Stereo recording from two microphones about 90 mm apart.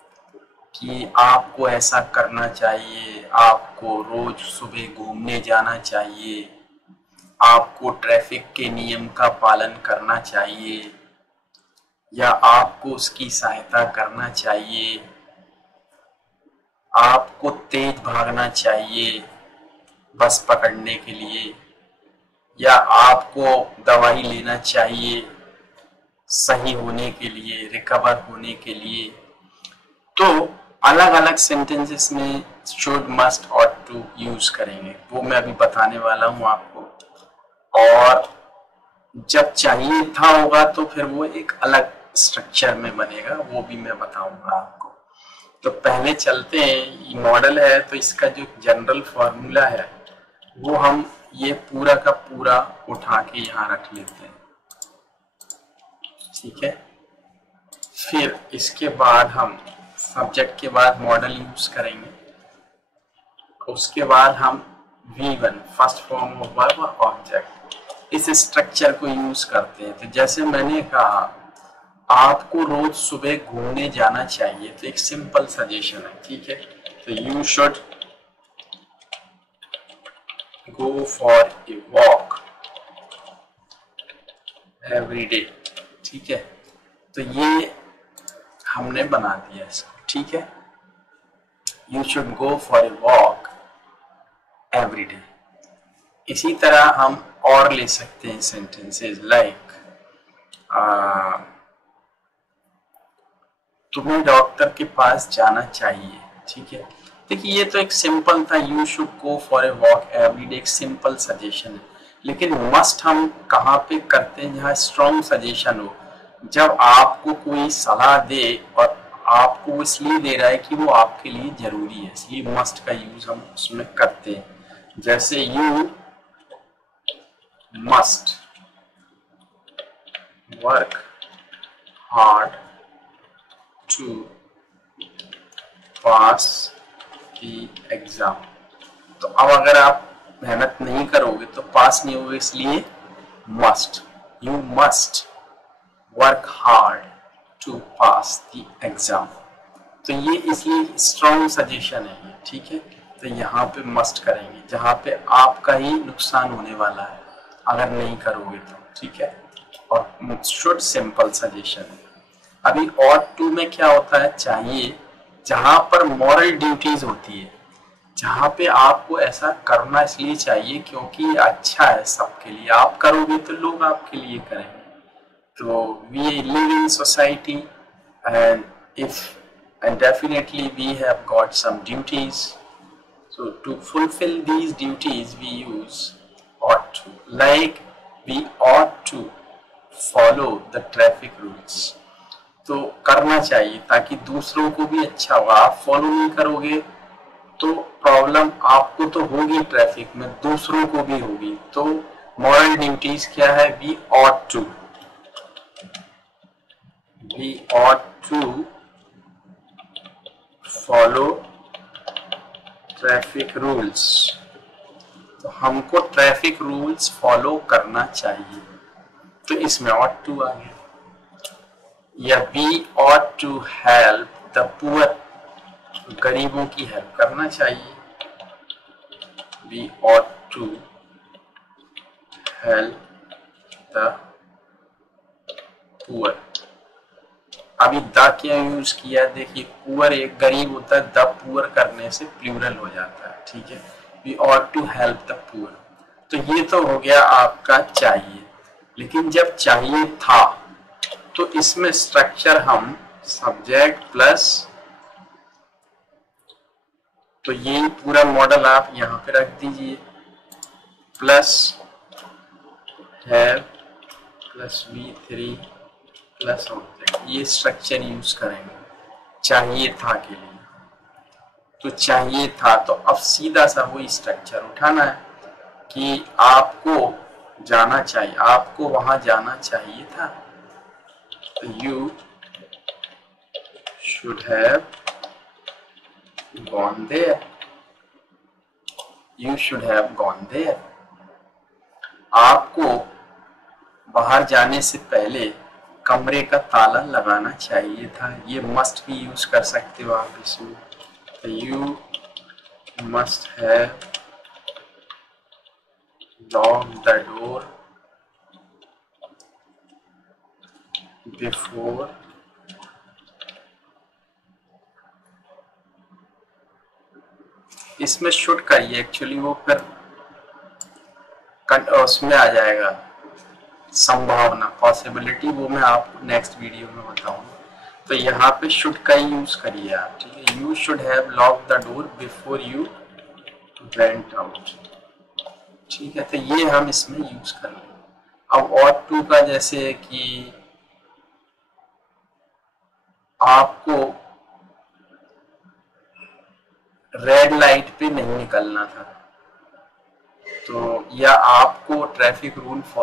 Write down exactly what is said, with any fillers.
कि आपको ऐसा करना चाहिए, आपको रोज सुबह घूमने जाना चाहिए, आपको ट्रैफिक के नियम का पालन करना चाहिए, या आपको उसकी सहायता करना चाहिए, आपको तेज भागना चाहिए बस पकड़ने के लिए, या आपको दवाई लेना चाहिए सही होने के लिए, रिकवर होने के लिए। तो अलग अलग सेंटेंसेस में should, must, ought to use करेंगे, वो मैं अभी बताने वाला हूं आपको। और जब चाहिए था होगा तो फिर वो एक अलग स्ट्रक्चर में बनेगा, वो भी मैं बताऊंगा आपको। तो पहले चलते हैं, ये मॉडल है तो इसका जो जनरल फॉर्मूला है वो हम ये पूरा का पूरा उठा के यहाँ रख लेते हैं, ठीक है। फिर इसके बाद हम सब्जेक्ट के बाद मॉडल यूज करेंगे, उसके बाद हम we one first form of verb और ऑब्जेक्ट इस स्ट्रक्चर को यूज करते हैं। तो जैसे मैंने कहा आपको रोज सुबह घूमने जाना चाहिए, तो एक सिंपल सजेशन है, ठीक है। तो you should go for a walk every day, ठीक है। तो ये हमने बना दिया इसको, ठीक है। You should go for a walk every day. इसी तरह हम और ले सकते हैं सेंटेंसेस लाइक तुम्हें डॉक्टर के पास जाना चाहिए, ठीक है। देखिए ये तो एक सिंपल था, you should go for a walk every day, एक सिंपल सजेशन है। लेकिन मस्ट हम कहाँ पे करते हैं, जहाँ स्ट्रॉन्ग सजेशन हो। जब आपको कोई सलाह दे और आपको इसलिए दे रहा है कि वो आपके लिए जरूरी है, इसलिए मस्ट का यूज हम उसमें करते हैं। जैसे you must work hard to pass the exam. तो अब अगर आप मेहनत नहीं करोगे तो पास नहीं होगे, इसलिए must, you must work hard to pass the exam. तो ये इसलिए स्ट्रॉन्ग सजेशन है ये, ठीक है। तो यहाँ पे मस्ट करेंगे जहाँ पे आपका ही नुकसान होने वाला है अगर नहीं करोगे तो, ठीक है। और शुड सिंपल सजेशन है। अभी ऑट टू में क्या होता है, चाहिए, जहां पर मॉरल ड्यूटीज होती है, जहां पे आपको ऐसा करना इसलिए चाहिए क्योंकि ये अच्छा है सबके लिए, आप करोगे तो लोग आपके लिए करेंगे। तो we live in society and if and definitely we have got some duties, so to fulfil these duties we use ought to, like we ought to follow the traffic rules. तो करना चाहिए ताकि दूसरों को भी अच्छा होगा। आप फॉलो नहीं करोगे तो प्रॉब्लम आपको तो होगी ट्रैफिक में, दूसरों को भी होगी। तो मॉरल ड्यूटीज क्या है? We ought to we ought to follow traffic rules. तो हमको ट्रैफिक रूल्स फॉलो करना चाहिए, तो इसमें ऑट टू आ गया। या we ought to help the poor, गरीबों की हेल्प करना चाहिए। We ought to help the poor. अभी द क्या यूज किया? देखिए पुअर एक गरीब होता है, द पुअर करने से प्लूरल हो जाता है, ठीक है। We ought to help the poor. तो ये तो हो गया आपका चाहिए, लेकिन जब चाहिए था तो इसमें स्ट्रक्चर हम सब्जेक्ट प्लस, तो ये पूरा मॉडल आप यहां पे रख दीजिए, plus have plus we three plus object, ये स्ट्रक्चर यूज करेंगे चाहिए था के लिए। तो चाहिए था तो अब सीधा सा वही स्ट्रक्चर उठाना है कि आपको जाना चाहिए, आपको वहां जाना चाहिए था, तो you should have gone there, you should have gone there. आपको बाहर जाने से पहले कमरे का ताला लगाना चाहिए था, ये मस्ट भी यूज कर सकते हो आप इसमें। तो you must have lock the door before इसमें शुड करिए, एक्चुअली वो फिर उसमें आ जाएगा संभावना, पॉसिबिलिटी, वो मैं आपको नेक्स्ट वीडियो में बताऊंगा। तो यहाँ पे शुड का यूज करिए आप, ठीक है। You should have lock the door before you went out, ठीक है। तो ये हम इसमें यूज कर लें। अब ऑट टू का जैसे कि आपको रेड लाइट पे नहीं निकलना था, तो या आपको ट्रैफिक रूल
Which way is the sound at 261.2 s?
10° right (ahead or behind).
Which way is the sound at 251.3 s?
10° right (ahead or behind).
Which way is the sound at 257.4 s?
10° right (ahead or behind).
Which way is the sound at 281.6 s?
15° right (ahead or behind).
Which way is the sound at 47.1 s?
10° right (ahead or behind).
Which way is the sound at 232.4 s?
10° right (ahead or behind).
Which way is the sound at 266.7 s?
Centre (ahead or behind).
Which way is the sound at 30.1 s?
5° right (ahead or behind).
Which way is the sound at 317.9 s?
5° right (ahead or behind).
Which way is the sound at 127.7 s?
10° right (ahead or behind).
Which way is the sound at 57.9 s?
5° right (ahead or behind).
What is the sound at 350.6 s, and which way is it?
A man's voice, 5° right (ahead or behind).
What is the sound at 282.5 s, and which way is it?
Typing, 10° right (ahead or behind).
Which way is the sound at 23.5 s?
Centre (ahead or behind).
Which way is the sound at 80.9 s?
10° right (ahead or behind).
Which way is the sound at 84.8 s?
15° right (ahead or behind).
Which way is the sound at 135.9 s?
10° right (ahead or behind).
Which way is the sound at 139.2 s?
Centre (ahead or behind).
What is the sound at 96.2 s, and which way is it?
A man's voice, centre (ahead or behind).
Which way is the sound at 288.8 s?
5° right (ahead or behind).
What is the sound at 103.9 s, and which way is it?
A man's voice, centre (ahead or behind).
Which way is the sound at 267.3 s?
10° right (ahead or behind).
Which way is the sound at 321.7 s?
Centre (ahead or behind).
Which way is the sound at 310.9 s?
10° right (ahead or behind).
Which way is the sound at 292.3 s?
Centre (ahead or behind).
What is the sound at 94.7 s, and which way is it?
Clicking, 5° right (ahead or behind).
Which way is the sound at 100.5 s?
Centre (ahead or behind).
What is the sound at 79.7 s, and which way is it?
Tick-tock, 5° right (ahead or behind).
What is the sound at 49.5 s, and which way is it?
Speech, 15° right (ahead or behind).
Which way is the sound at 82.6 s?
10° right (ahead or behind).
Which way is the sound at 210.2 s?
10° right (ahead or behind).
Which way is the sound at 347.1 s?
5° right (ahead or behind).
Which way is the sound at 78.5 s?
10° right (ahead or behind).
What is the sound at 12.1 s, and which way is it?
Speech, centre (ahead or behind).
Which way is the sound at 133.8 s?
10° right (ahead or behind).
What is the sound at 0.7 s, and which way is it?
Speech, 5° right (ahead or behind).